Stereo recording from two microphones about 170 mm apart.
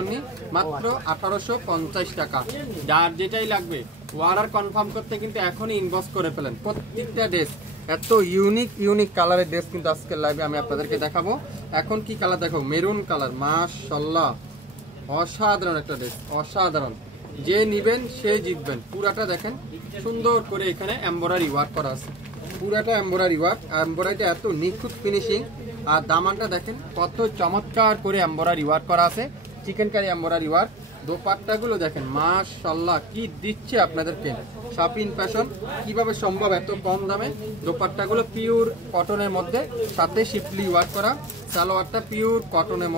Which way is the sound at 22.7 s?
25° right (ahead or behind).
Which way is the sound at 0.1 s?
30° right (ahead or behind).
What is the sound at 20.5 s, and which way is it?
Speech, 30° right (ahead or behind).